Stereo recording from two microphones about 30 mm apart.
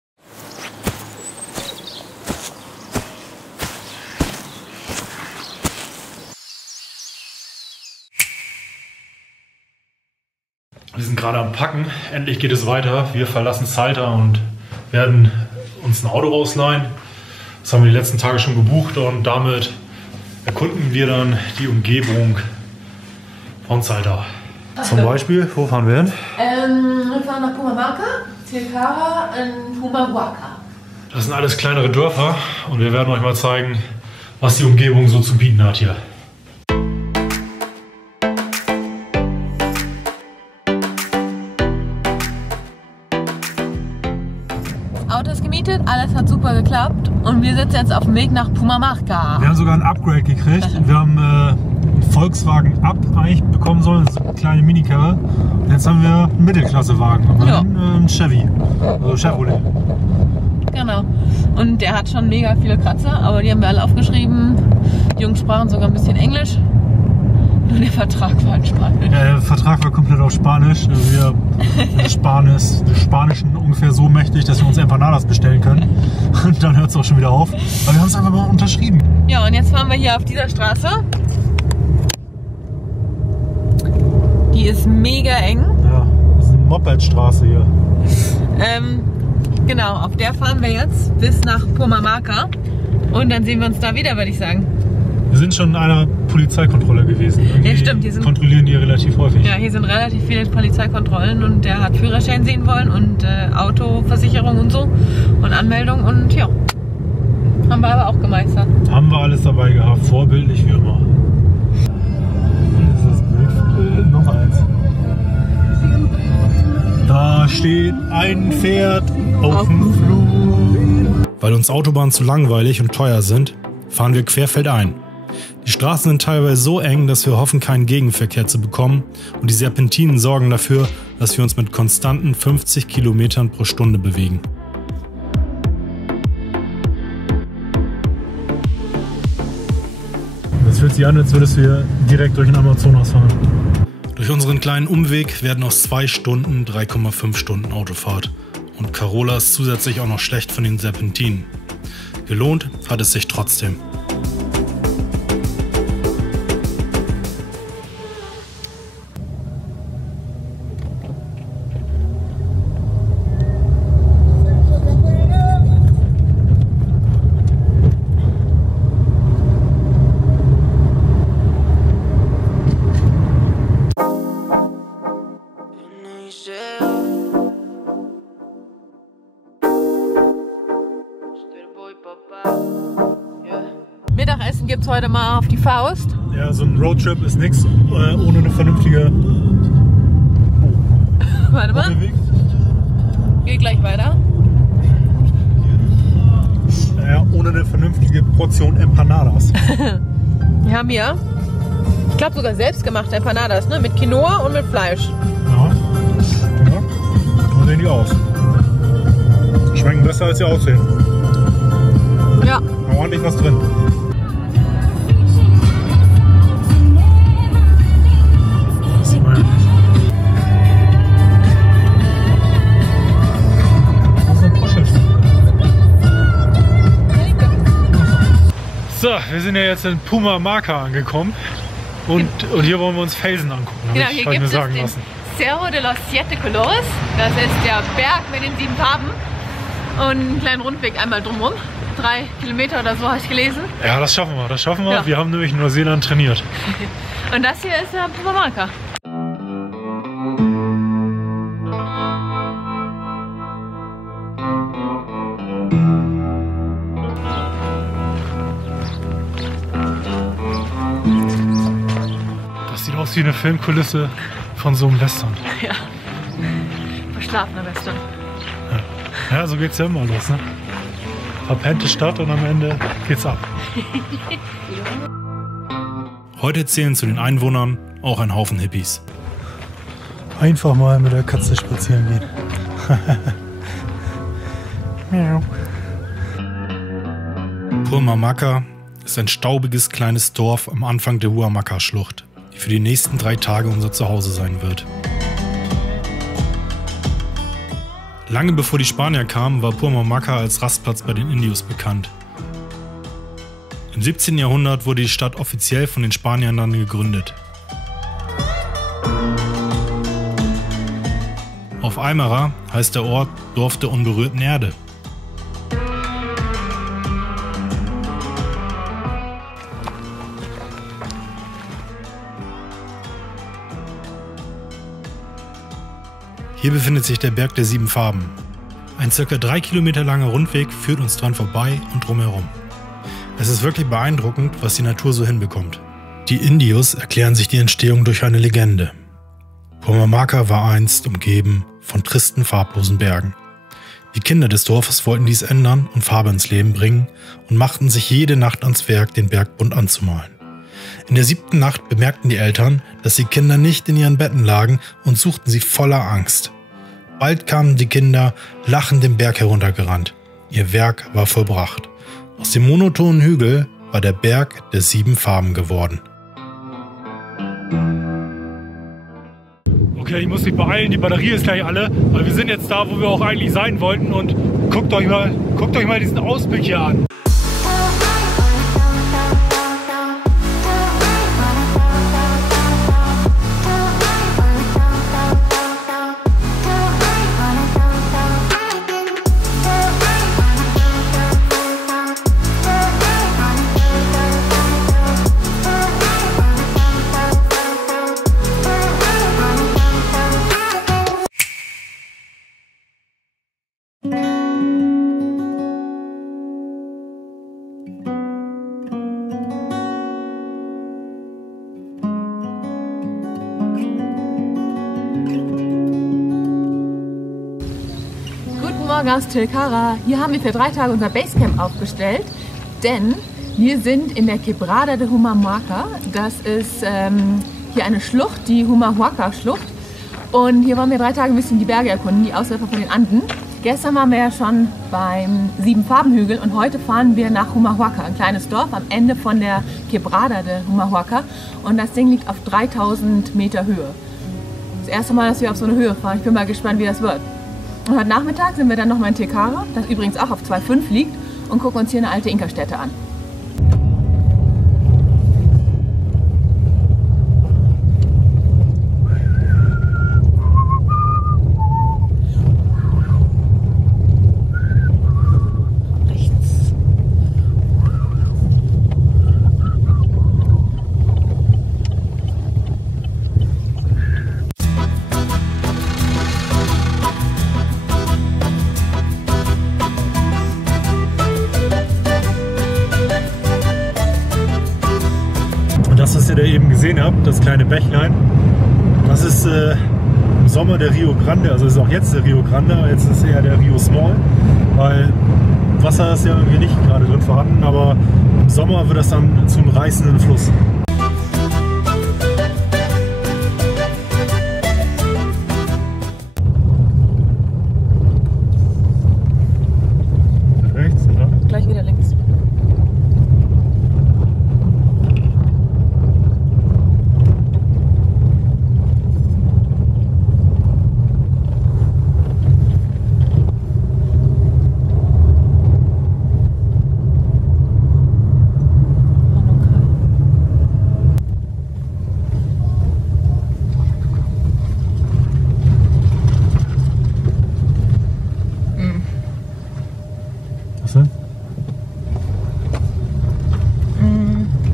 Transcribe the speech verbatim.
Wir sind gerade am Packen. Endlich geht es weiter. Wir verlassen Salta und werden uns ein Auto ausleihen. Das haben wir die letzten Tage schon gebucht und damit erkunden wir dann die Umgebung von Salta. Zum Beispiel, wo fahren wir hin? Ähm, wir fahren nach Pumamarca, Tilcara und Pumahuaca. Das sind alles kleinere Dörfer und wir werden euch mal zeigen, was die Umgebung so zu bieten hat hier. Auto ist gemietet, alles hat super geklappt und wir sitzen jetzt auf dem Weg nach Pumamarca. Wir haben sogar ein Upgrade gekriegt. Wir haben äh, einen Volkswagen Up eigentlich bekommen sollen, das ist eine kleine Minikarre. Und jetzt haben wir einen Mittelklassewagen und ja. einen, äh, einen Chevy, also Chevrolet. Genau. Und der hat schon mega viele Kratzer, aber die haben wir alle aufgeschrieben. Die Jungs sprachen sogar ein bisschen Englisch. Nur der Vertrag war in Spanisch. Ja, der Vertrag war komplett auf Spanisch. Wir Spanisch, Spanischen ungefähr so mächtig, dass wir uns Empanadas bestellen können. Und dann hört es auch schon wieder auf. Aber wir haben es einfach mal unterschrieben. Ja, und jetzt fahren wir hier auf dieser Straße. Die ist mega eng. Ja, das ist eine Mopedstraße hier. Ähm, genau, auf der fahren wir jetzt bis nach Pumamarca. Und dann sehen wir uns da wieder, würde ich sagen. Wir sind schon in einer Polizeikontrolle gewesen. Ja, stimmt. Hier sind, kontrollieren die relativ häufig. Ja, hier sind relativ viele Polizeikontrollen und der hat Führerschein sehen wollen und äh, Autoversicherung und so und Anmeldung und ja, haben wir aber auch gemeistert. Haben wir alles dabei gehabt, vorbildlich wie immer. Das ist gut. Äh, noch eins. Da steht ein Pferd auf, auf dem Flur. Weil uns Autobahnen zu langweilig und teuer sind, fahren wir querfeldein. Die Straßen sind teilweise so eng, dass wir hoffen, keinen Gegenverkehr zu bekommen und die Serpentinen sorgen dafür, dass wir uns mit konstanten fünfzig Kilometern pro Stunde bewegen. Das fühlt sich an, als würdest du hier direkt durch den Amazonas fahren. Durch unseren kleinen Umweg werden aus zwei Stunden drei Komma fünf Stunden Autofahrt und Carola ist zusätzlich auch noch schlecht von den Serpentinen. Gelohnt hat es sich trotzdem. Mittagessen gibt es heute mal auf die Faust. Ja, so ein Roadtrip ist nichts äh, ohne eine vernünftige... Oh. Warte mal. Geht gleich weiter. Ja, ohne eine vernünftige Portion Empanadas. Wir haben hier, ich glaube sogar selbstgemachte Empanadas, ne? Mit Quinoa und mit Fleisch. Ja, ja. So sehen die aus. Schmecken besser als sie aussehen. Ja. Da war ordentlich was drin. So, wir sind ja jetzt in Pumamarca angekommen und, und hier wollen wir uns Felsen angucken. Genau, hier gibt es den Cerro de los Siete Colores. Das ist der Berg mit den sieben Farben und einen kleinen Rundweg einmal drumherum. Drei Kilometer oder so habe ich gelesen. Ja, das schaffen wir, das schaffen wir. Ja. Wir haben nämlich in Neuseeland trainiert. Und das hier ist äh, Pumamarca. Wie eine Filmkulisse von so einem Western. Ja, verschlafener Western. Ja, ja, so geht's ja immer los, ne? Verpennte Stadt und am Ende geht's ab. Heute zählen zu den Einwohnern auch ein Haufen Hippies. Einfach mal mit der Katze spazieren gehen. Purmamarca ist ein staubiges kleines Dorf am Anfang der Huamaca-Schlucht, die für die nächsten drei Tage unser Zuhause sein wird. Lange bevor die Spanier kamen, war Purmamarca als Rastplatz bei den Indios bekannt. Im siebzehnten Jahrhundert wurde die Stadt offiziell von den Spaniern dann gegründet. Auf Aymara heißt der Ort Dorf der unberührten Erde. Hier befindet sich der Berg der sieben Farben. Ein ca. drei Kilometer langer Rundweg führt uns dran vorbei und drumherum. Es ist wirklich beeindruckend, was die Natur so hinbekommt. Die Indios erklären sich die Entstehung durch eine Legende. Purmamarca war einst umgeben von tristen, farblosen Bergen. Die Kinder des Dorfes wollten dies ändern und Farbe ins Leben bringen und machten sich jede Nacht ans Werk, den Berg bunt anzumalen. In der siebten Nacht bemerkten die Eltern, dass die Kinder nicht in ihren Betten lagen und suchten sie voller Angst. Bald kamen die Kinder lachend den Berg heruntergerannt. Ihr Werk war vollbracht. Aus dem monotonen Hügel war der Berg der sieben Farben geworden. Okay, ich muss mich beeilen, die Batterie ist gleich alle, aber wir sind jetzt da, wo wir auch eigentlich sein wollten und guckt euch mal, guckt euch mal diesen Ausblick hier an. Aus Tilcara. Hier haben wir für drei Tage unser Basecamp aufgestellt, denn wir sind in der Quebrada de Humahuaca. Das ist ähm, hier eine Schlucht, die Humahuaca-Schlucht. Und hier wollen wir drei Tage ein bisschen die Berge erkunden, die Ausläufer von den Anden. Gestern waren wir ja schon beim Sieben-Farben-Hügel und heute fahren wir nach Humahuaca, ein kleines Dorf am Ende von der Quebrada de Humahuaca. Und das Ding liegt auf dreitausend Meter Höhe. Das erste Mal, dass wir auf so eine Höhe fahren. Ich bin mal gespannt, wie das wird. Und heute Nachmittag sind wir dann nochmal in Tilcara, das übrigens auch auf zwei Komma fünf liegt, und gucken uns hier eine alte Inka-Stätte an. Das, was ihr da eben gesehen habt, das kleine Bächlein, das ist äh, im Sommer der Rio Grande, also ist auch jetzt der Rio Grande, aber jetzt ist eher der Rio Small, weil Wasser ist ja irgendwie nicht gerade drin vorhanden, aber im Sommer wird das dann zum reißenden Fluss. Rechts, oder? Gleich wieder links.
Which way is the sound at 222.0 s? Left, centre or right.
Right.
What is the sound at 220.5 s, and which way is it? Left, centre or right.
Music, centre.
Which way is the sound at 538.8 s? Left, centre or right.
Centre.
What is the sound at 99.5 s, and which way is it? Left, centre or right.
Speech, centre.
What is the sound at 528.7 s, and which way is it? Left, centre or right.
Vehicle, centre.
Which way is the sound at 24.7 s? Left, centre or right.
Centre.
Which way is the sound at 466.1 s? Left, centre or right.
Centre.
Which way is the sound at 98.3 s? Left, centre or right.
Right.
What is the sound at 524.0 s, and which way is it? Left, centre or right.
Rumble, centre.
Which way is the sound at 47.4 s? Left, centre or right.
Centre.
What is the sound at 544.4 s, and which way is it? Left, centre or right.
Music, right.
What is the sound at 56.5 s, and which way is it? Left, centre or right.
Speech, centre.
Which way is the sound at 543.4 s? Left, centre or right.
Right.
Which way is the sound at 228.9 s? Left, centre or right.
Centre.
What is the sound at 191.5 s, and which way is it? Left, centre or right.
Speech, centre.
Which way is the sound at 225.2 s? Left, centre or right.
Right.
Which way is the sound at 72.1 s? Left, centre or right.
Centre.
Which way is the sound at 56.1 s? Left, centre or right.
Centre.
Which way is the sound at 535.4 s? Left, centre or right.
Right.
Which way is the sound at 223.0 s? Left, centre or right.
Centre.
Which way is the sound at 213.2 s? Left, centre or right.
Centre.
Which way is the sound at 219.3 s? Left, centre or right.
Right.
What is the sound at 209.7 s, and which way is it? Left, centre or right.
Speech, centre.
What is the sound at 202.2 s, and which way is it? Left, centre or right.
Speech, centre.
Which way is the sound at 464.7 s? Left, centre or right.
Centre.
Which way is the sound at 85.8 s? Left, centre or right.
Left.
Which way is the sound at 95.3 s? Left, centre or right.
Right.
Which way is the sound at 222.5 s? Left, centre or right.
Right.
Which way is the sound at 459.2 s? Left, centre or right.
Centre.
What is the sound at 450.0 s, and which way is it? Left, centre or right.
A woman's voice, centre.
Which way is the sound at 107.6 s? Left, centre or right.
Centre.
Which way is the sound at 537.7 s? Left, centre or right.
Centre.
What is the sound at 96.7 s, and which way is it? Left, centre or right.
Speech, centre.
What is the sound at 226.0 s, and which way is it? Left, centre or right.
Music, right.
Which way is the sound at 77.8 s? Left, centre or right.
Centre.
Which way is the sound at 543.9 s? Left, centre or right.
Right.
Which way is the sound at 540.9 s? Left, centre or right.
Centre.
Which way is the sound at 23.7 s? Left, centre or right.
Centre.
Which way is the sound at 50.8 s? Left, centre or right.
Centre.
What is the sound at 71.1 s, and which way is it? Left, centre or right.
Vehicle, centre.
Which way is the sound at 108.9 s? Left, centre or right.
Right.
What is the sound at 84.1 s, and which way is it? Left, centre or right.
Speech, centre.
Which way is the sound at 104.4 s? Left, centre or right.
Centre.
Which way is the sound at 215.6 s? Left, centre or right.
Centre.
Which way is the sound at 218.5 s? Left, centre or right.
Right.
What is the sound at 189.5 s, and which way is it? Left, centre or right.
Music, right.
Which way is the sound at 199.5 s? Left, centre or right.
Left.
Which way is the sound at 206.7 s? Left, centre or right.
Right.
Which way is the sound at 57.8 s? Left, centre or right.
Centre.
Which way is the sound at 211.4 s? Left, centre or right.
Centre.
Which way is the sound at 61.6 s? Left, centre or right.
Centre.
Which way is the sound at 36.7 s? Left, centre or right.
Centre.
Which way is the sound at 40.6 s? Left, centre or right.
Centre.